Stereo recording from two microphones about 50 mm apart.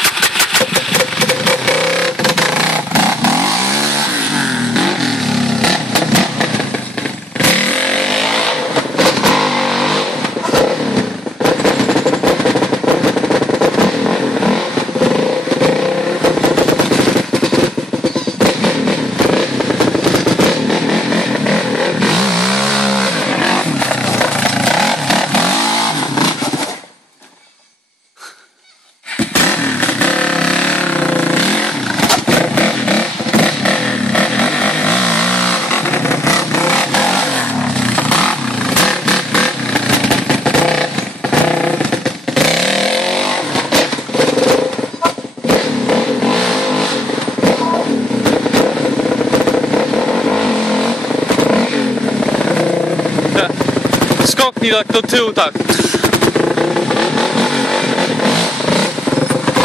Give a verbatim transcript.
Skoknij tak do tyłu, tak.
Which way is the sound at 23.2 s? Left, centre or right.
Centre.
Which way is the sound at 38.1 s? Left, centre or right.
Centre.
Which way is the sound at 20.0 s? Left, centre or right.
Centre.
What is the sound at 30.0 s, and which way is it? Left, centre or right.
Vehicle, left.